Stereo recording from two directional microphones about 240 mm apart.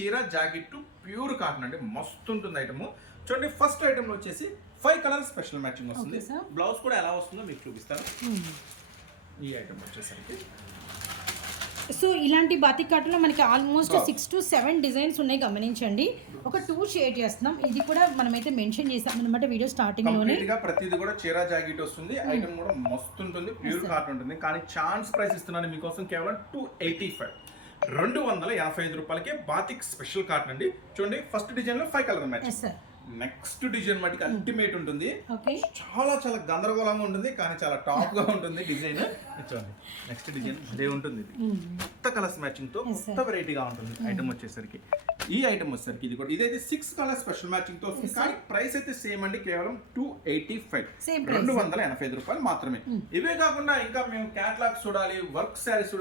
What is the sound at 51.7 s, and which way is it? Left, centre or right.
A man's voice, centre.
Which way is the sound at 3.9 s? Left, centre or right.
Right.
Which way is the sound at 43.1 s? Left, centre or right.
Right.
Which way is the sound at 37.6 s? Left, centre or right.
Right.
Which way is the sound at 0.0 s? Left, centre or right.
Centre.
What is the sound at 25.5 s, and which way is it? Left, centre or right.
Speech, centre.